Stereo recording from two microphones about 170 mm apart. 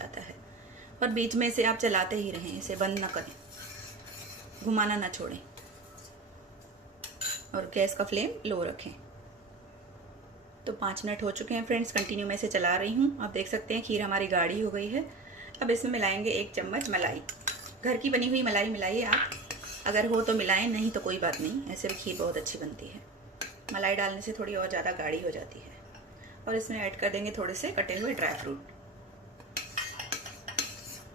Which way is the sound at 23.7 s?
45° right (ahead or behind).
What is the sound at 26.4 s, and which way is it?
A woman's voice, 50° right (ahead or behind).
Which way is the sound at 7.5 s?
45° right (ahead or behind).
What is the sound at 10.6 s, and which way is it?
Speech, 30° right (ahead or behind).